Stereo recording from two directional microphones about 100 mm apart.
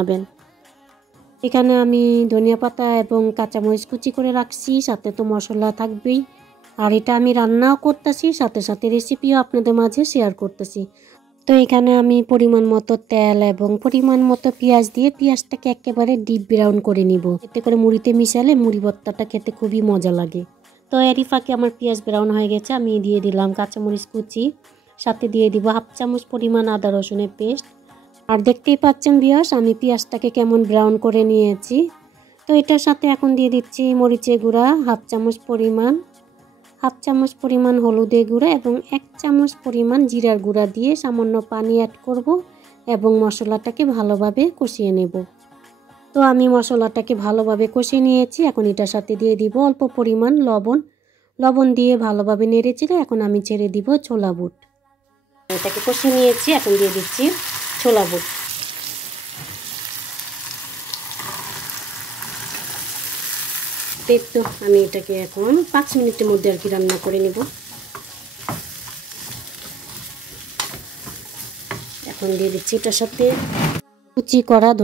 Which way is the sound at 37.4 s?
35° right (ahead or behind).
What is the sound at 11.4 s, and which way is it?
A woman's voice, 55° right (ahead or behind).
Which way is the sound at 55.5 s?
5° left (ahead or behind).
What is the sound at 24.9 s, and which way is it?
A woman's voice, 25° right (ahead or behind).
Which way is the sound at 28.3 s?
40° right (ahead or behind).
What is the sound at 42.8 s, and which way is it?
Speech, 30° right (ahead or behind).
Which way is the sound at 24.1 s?
Centre (ahead or behind).